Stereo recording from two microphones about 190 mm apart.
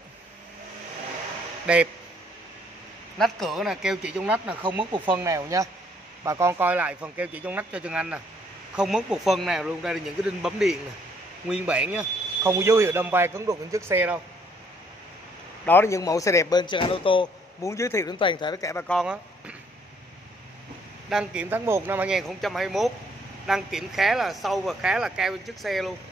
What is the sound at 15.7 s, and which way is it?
Speech, 15° left (ahead or behind).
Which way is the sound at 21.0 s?
5° right (ahead or behind).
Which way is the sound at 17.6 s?
15° left (ahead or behind).